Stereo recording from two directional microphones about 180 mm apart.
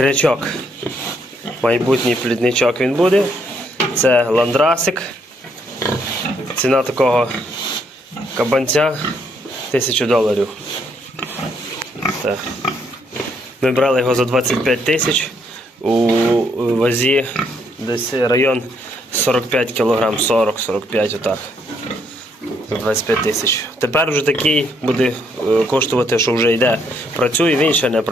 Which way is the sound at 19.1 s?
10° left (ahead or behind).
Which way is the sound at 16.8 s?
10° left (ahead or behind).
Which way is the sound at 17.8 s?
20° left (ahead or behind).